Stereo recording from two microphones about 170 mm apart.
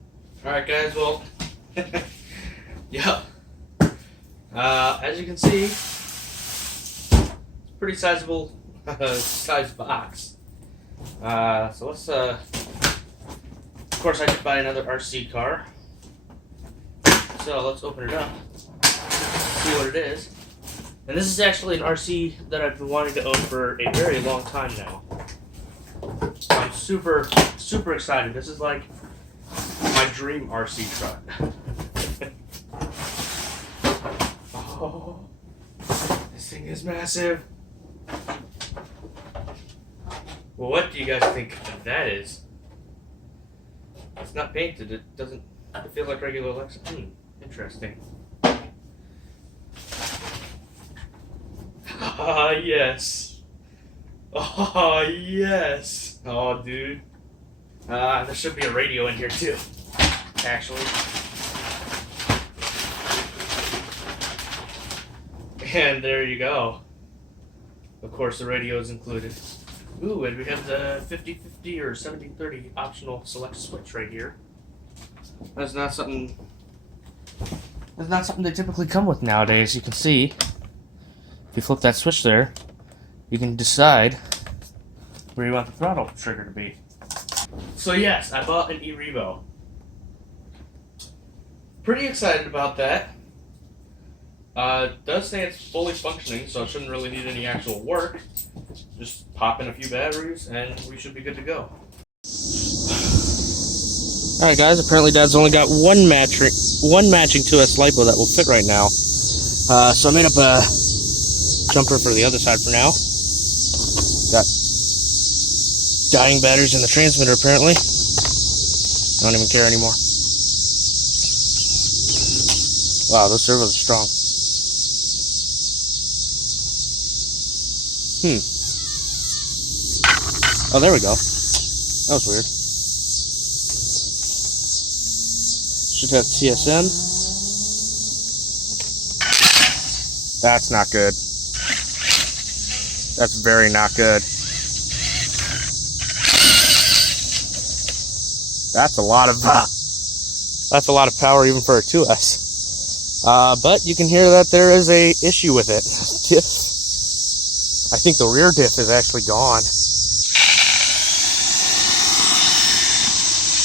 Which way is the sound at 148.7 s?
20° right (ahead or behind).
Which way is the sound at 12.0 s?
Centre (ahead or behind).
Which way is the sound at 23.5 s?
5° right (ahead or behind).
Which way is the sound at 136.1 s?
40° right (ahead or behind).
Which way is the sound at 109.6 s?
25° right (ahead or behind).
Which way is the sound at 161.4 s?
20° left (ahead or behind).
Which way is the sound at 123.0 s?
30° right (ahead or behind).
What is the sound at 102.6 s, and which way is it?
Cricket, 5° right (ahead or behind).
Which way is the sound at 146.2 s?
Centre (ahead or behind).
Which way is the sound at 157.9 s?
25° right (ahead or behind).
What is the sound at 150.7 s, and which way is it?
Cricket, 10° right (ahead or behind).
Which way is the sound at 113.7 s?
30° right (ahead or behind).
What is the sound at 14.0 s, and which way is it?
Speech, centre (ahead or behind).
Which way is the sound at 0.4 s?
Centre (ahead or behind).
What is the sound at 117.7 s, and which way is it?
Insect, 15° right (ahead or behind).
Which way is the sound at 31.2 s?
Centre (ahead or behind).